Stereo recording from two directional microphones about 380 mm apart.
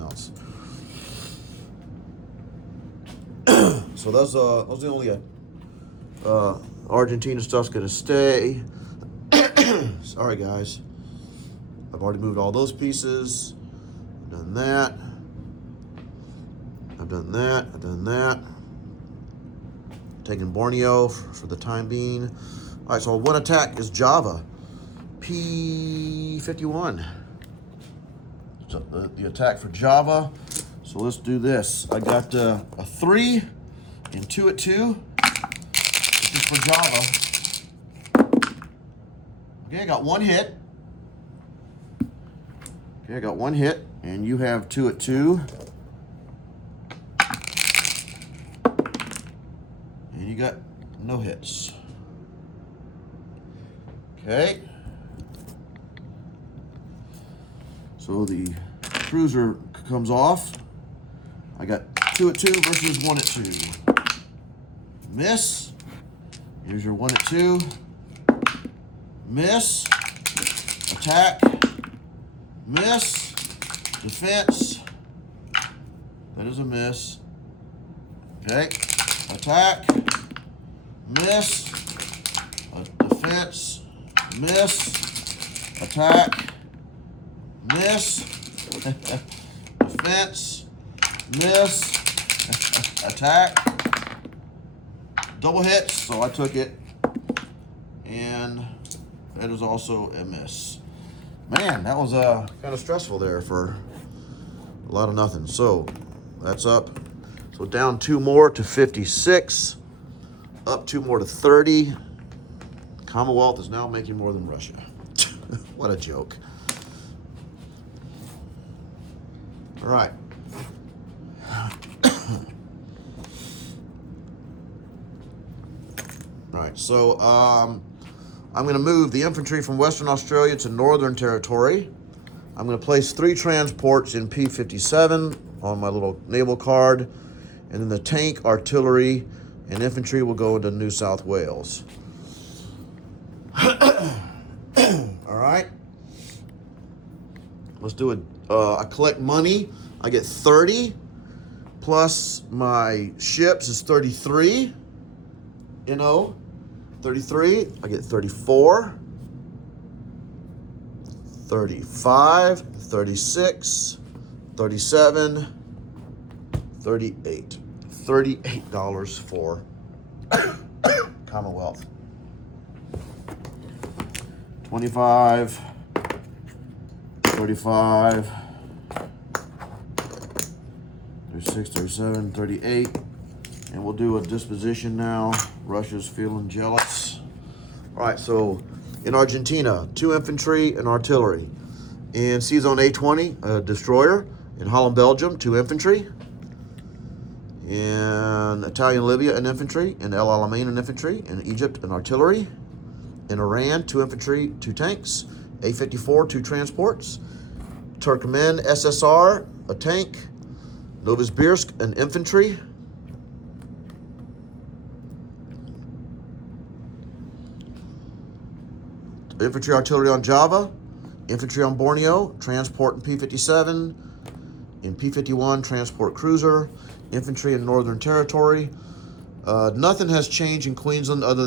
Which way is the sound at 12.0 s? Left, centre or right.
Centre.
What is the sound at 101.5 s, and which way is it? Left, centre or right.
Speech, centre.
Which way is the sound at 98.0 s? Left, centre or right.
Centre.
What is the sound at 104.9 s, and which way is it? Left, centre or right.
Speech, centre.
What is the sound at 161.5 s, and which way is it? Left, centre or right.
Speech, centre.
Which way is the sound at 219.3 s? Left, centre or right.
Centre.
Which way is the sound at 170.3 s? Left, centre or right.
Centre.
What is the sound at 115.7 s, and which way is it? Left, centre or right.
Speech, centre.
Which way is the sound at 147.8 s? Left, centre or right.
Centre.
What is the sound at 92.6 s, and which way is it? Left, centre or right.
Typing, centre.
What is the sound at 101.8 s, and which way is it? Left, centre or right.
A man's voice, centre.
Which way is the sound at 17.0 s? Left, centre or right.
Centre.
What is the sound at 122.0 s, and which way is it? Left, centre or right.
Cough, centre.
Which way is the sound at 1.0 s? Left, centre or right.
Centre.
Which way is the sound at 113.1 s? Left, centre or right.
Centre.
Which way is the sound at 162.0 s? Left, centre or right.
Centre.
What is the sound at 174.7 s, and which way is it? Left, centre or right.
Speech, centre.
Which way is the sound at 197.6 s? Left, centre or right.
Centre.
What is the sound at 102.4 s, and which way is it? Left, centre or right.
Speech, centre.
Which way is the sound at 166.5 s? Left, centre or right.
Centre.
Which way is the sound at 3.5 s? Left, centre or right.
Centre.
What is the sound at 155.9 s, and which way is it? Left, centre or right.
Speech, centre.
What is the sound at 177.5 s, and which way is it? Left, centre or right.
Speech, centre.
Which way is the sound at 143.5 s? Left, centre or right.
Centre.